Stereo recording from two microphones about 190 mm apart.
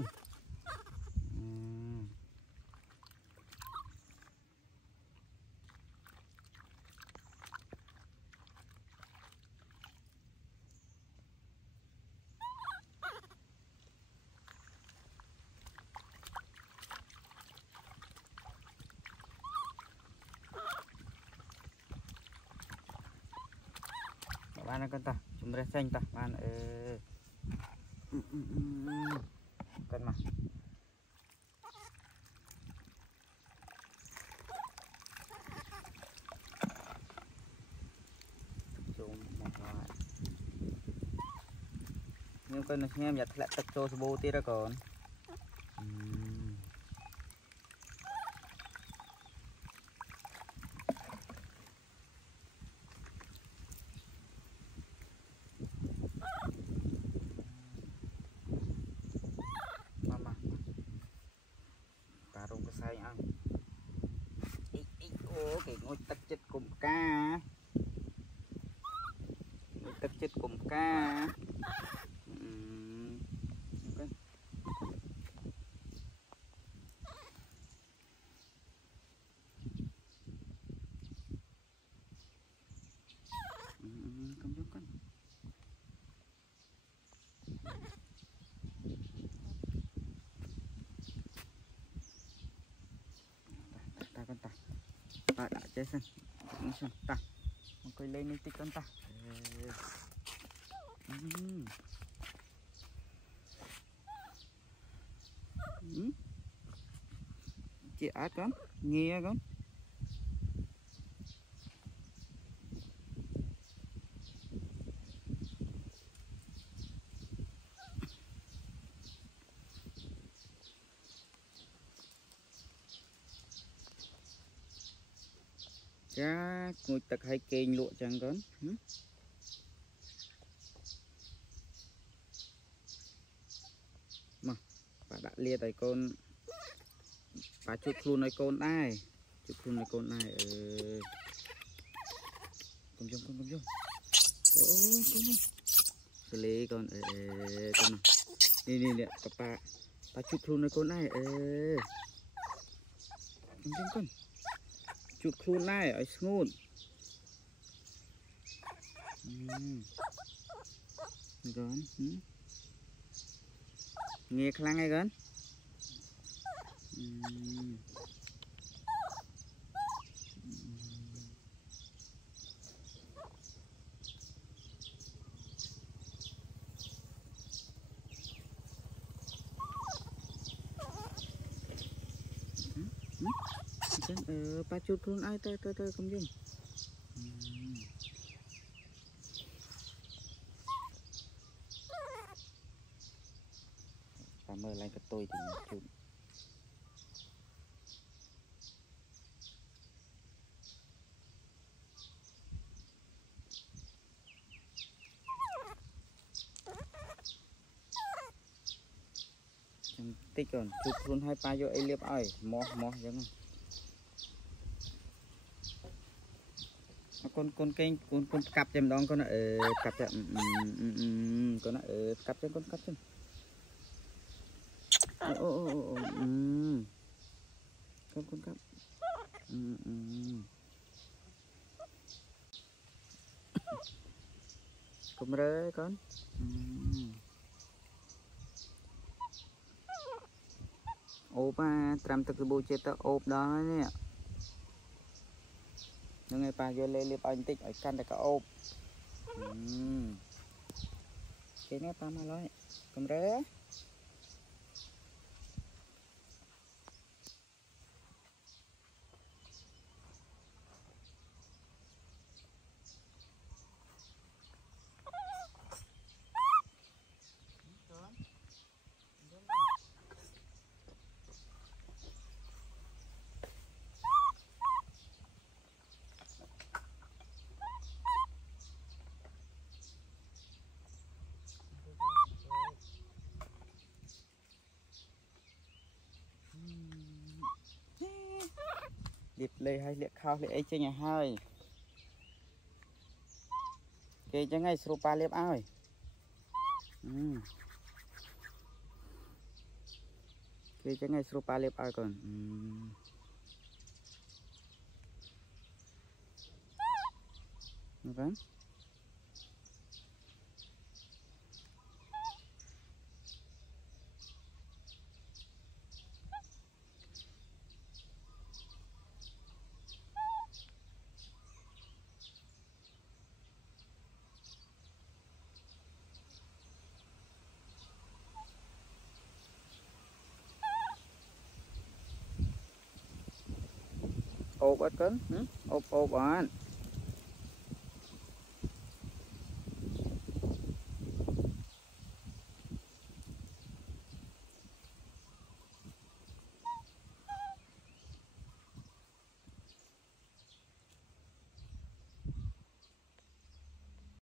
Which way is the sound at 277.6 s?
10° right (ahead or behind).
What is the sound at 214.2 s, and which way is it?
Rustling leaves, 50° left (ahead or behind).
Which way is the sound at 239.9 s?
5° right (ahead or behind).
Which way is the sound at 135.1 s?
Centre (ahead or behind).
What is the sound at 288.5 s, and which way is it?
Fowl, 5° right (ahead or behind).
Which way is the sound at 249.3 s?
5° right (ahead or behind).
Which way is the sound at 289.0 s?
15° left (ahead or behind).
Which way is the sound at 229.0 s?
5° right (ahead or behind).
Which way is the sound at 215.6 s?
50° left (ahead or behind).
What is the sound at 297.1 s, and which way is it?
Speech, 5° right (ahead or behind).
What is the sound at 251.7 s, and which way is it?
Speech, 10° left (ahead or behind).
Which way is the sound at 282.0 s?
10° right (ahead or behind).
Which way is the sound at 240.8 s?
Centre (ahead or behind).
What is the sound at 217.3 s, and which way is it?
Speech, 5° right (ahead or behind).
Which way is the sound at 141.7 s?
5° right (ahead or behind).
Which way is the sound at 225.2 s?
5° right (ahead or behind).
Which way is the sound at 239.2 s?
5° right (ahead or behind).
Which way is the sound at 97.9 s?
5° right (ahead or behind).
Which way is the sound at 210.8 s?
Centre (ahead or behind).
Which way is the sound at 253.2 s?
25° left (ahead or behind).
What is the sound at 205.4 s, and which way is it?
Dog, 5° right (ahead or behind).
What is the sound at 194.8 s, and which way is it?
Speech, centre (ahead or behind).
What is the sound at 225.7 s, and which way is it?
Fowl, 5° right (ahead or behind).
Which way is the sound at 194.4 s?
15° left (ahead or behind).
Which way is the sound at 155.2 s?
5° right (ahead or behind).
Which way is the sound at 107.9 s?
5° right (ahead or behind).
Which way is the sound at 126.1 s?
5° right (ahead or behind).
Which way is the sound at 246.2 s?
5° right (ahead or behind).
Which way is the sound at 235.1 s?
5° left (ahead or behind).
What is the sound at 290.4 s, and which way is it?
Speech, centre (ahead or behind).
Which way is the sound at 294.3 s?
5° right (ahead or behind).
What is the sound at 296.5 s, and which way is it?
Owl, 10° right (ahead or behind).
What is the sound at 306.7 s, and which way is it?
Turkey, 5° right (ahead or behind).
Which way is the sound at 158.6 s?
5° right (ahead or behind).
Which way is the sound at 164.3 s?
Centre (ahead or behind).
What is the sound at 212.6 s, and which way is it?
Speech, centre (ahead or behind).